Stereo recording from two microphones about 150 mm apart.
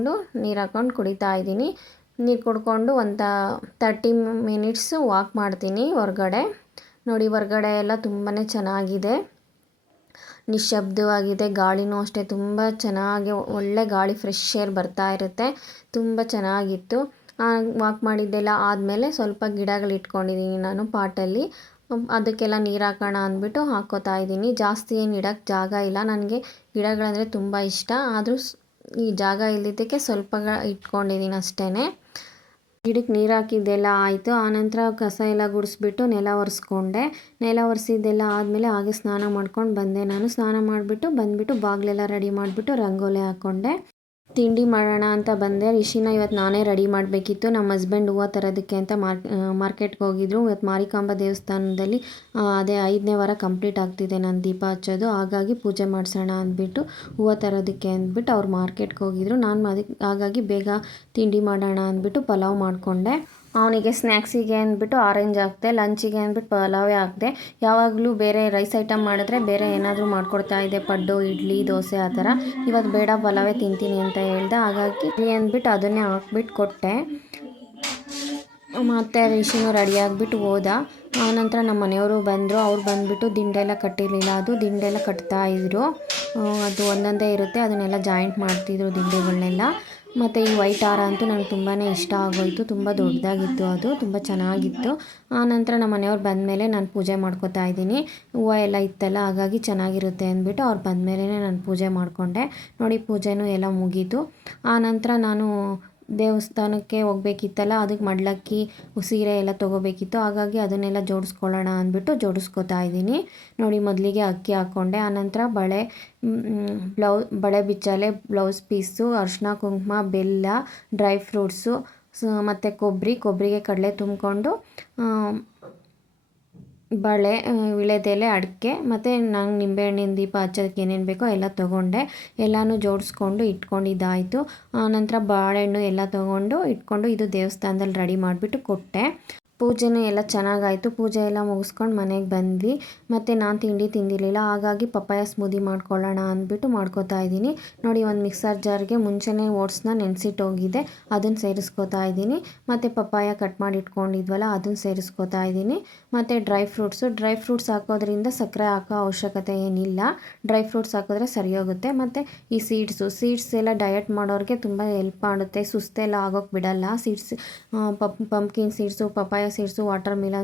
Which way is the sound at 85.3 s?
25° left (ahead or behind).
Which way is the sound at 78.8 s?
25° left (ahead or behind).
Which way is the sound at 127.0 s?
20° left (ahead or behind).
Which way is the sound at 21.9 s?
25° left (ahead or behind).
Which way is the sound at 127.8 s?
20° left (ahead or behind).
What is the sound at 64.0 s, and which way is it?
A woman's voice, 20° left (ahead or behind).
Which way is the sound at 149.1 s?
20° left (ahead or behind).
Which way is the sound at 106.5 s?
25° left (ahead or behind).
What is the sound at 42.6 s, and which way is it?
A woman's voice, 25° left (ahead or behind).